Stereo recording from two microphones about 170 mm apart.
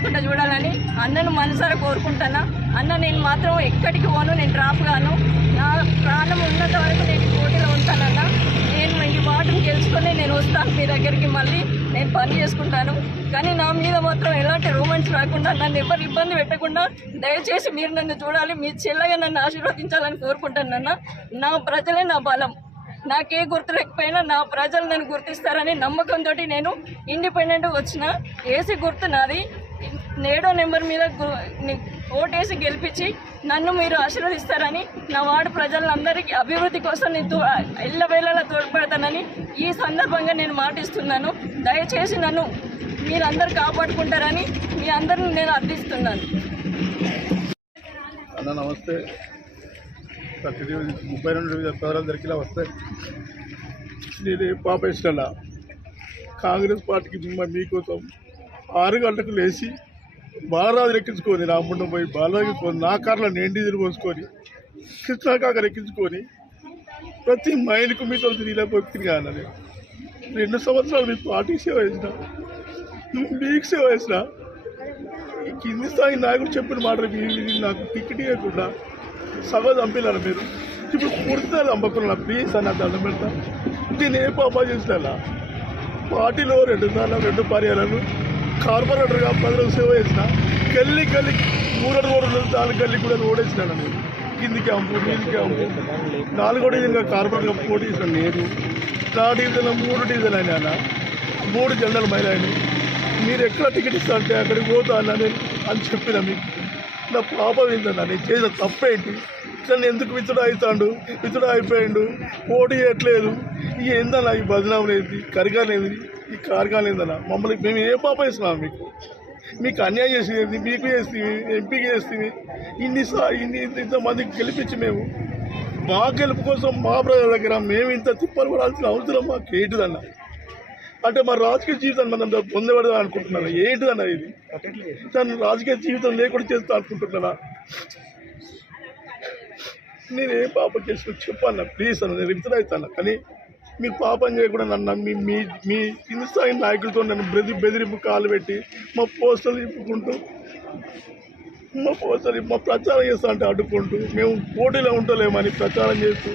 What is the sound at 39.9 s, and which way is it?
A woman's voice, 15° right (ahead or behind).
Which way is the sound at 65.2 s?
Centre (ahead or behind).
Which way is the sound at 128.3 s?
25° right (ahead or behind).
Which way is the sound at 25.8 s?
15° right (ahead or behind).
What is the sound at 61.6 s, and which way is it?
Speech, centre (ahead or behind).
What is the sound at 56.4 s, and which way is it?
Speech, 10° right (ahead or behind).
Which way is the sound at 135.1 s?
20° right (ahead or behind).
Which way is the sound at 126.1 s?
30° right (ahead or behind).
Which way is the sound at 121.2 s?
70° right (ahead or behind).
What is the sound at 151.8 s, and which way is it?
A man's voice, 15° right (ahead or behind).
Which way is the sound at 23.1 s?
Centre (ahead or behind).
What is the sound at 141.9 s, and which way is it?
A man's voice, 20° right (ahead or behind).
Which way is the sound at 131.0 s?
20° right (ahead or behind).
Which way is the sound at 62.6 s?
15° right (ahead or behind).